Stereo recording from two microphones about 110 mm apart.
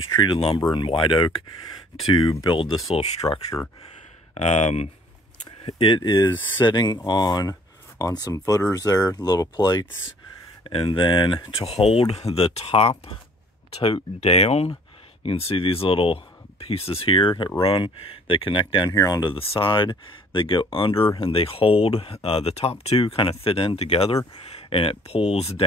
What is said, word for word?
treated lumber and white oak to build this little structure. Um, it is sitting on on some footers there, little plates, and then to hold the top tote down, you can see these little pieces here that run. They connect down here onto the side. They go under and they hold uh, the top two kind of fit in together, and it pulls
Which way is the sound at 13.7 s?
55° left (ahead or behind).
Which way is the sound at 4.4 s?
80° left.